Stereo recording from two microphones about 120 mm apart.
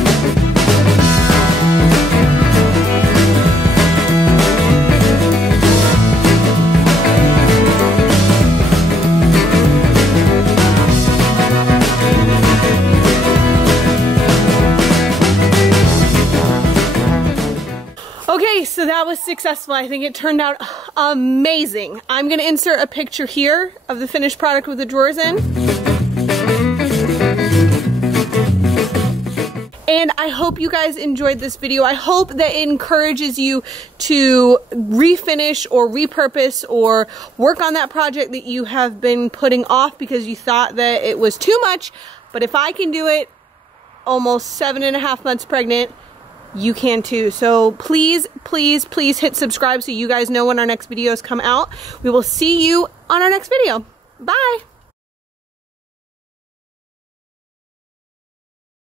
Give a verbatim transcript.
Okay, so that was successful. I think it turned out amazing. I'm gonna insert a picture here of the finished product with the drawers in. And I hope you guys enjoyed this video. I hope that it encourages you to refinish or repurpose or work on that project that you have been putting off because you thought that it was too much. But if I can do it almost seven and a half months pregnant, you can too. So please, please, please hit subscribe so you guys know when our next videos come out. We will see you on our next video. Bye.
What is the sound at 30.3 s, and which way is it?
Speech, 35° right (ahead or behind).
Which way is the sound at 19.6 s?
40° right (ahead or behind).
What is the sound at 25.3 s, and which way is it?
Music, centre (ahead or behind).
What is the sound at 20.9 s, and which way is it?
Speech, 35° right (ahead or behind).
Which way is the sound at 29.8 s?
45° right (ahead or behind).